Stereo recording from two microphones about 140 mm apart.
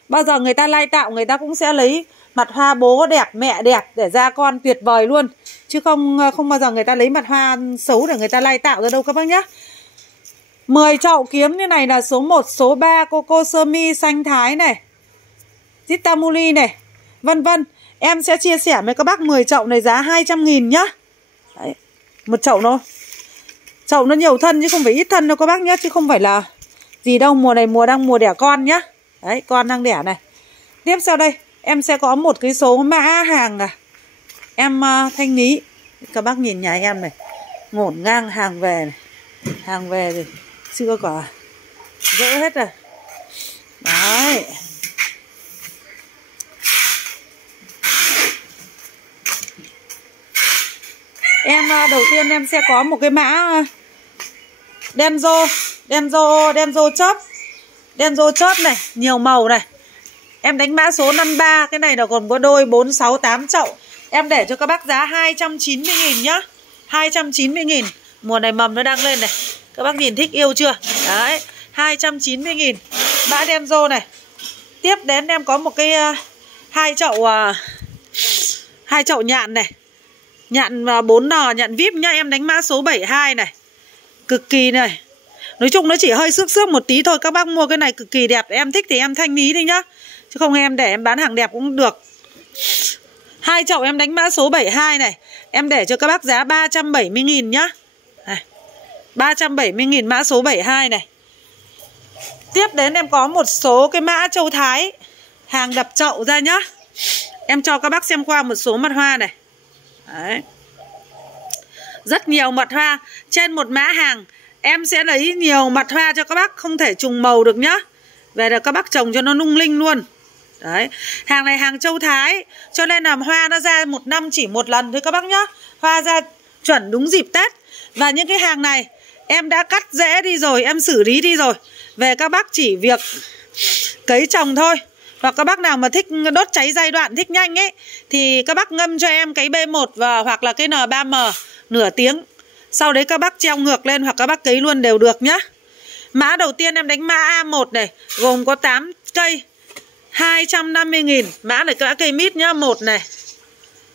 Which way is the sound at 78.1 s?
25° left (ahead or behind).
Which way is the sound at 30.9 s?
40° left (ahead or behind).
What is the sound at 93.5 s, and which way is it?
Speech, 40° left (ahead or behind).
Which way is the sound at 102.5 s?
30° left (ahead or behind).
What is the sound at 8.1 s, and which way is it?
Speech, 85° left.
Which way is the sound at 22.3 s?
15° left (ahead or behind).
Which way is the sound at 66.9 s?
10° left (ahead or behind).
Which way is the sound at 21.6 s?
20° left (ahead or behind).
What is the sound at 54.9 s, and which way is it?
A woman's voice, 15° left (ahead or behind).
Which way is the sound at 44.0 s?
10° left (ahead or behind).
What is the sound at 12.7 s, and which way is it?
Speech, 45° left (ahead or behind).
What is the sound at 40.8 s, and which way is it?
Speech, 30° left (ahead or behind).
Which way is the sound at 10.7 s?
30° left (ahead or behind).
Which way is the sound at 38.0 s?
20° left (ahead or behind).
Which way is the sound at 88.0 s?
20° left (ahead or behind).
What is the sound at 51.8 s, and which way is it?
Speech, 35° left (ahead or behind).